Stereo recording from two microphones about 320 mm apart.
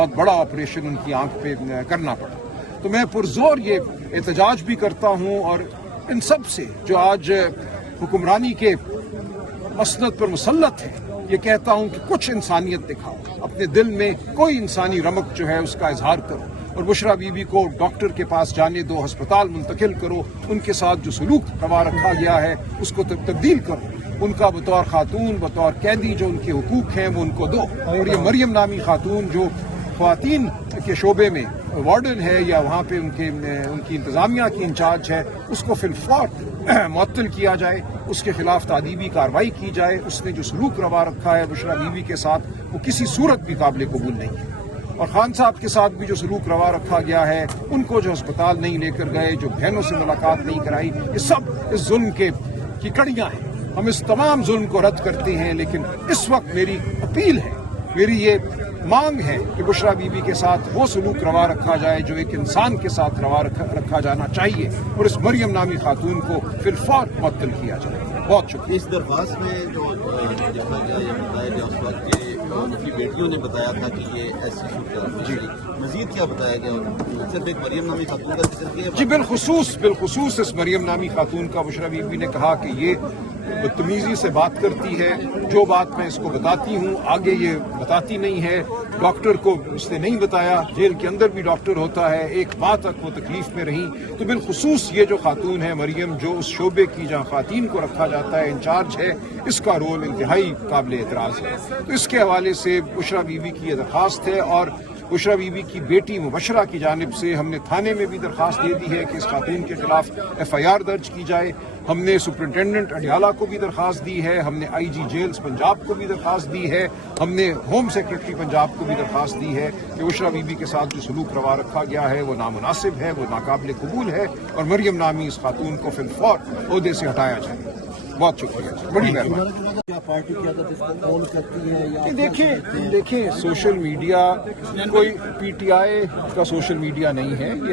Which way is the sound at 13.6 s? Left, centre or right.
Centre.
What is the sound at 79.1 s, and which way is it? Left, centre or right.
A man's voice, centre.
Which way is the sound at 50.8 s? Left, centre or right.
Centre.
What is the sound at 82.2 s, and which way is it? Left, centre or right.
A man's voice, centre.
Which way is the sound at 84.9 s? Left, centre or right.
Centre.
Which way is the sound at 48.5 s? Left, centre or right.
Centre.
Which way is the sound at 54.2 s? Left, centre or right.
Centre.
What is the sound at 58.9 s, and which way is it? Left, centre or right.
Speech, centre.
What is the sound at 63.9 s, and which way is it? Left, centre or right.
Speech, centre.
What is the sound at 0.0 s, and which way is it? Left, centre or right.
Speech, centre.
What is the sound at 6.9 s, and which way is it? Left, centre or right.
Speech, centre.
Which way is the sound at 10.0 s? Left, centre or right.
Centre.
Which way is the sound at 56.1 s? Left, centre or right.
Centre.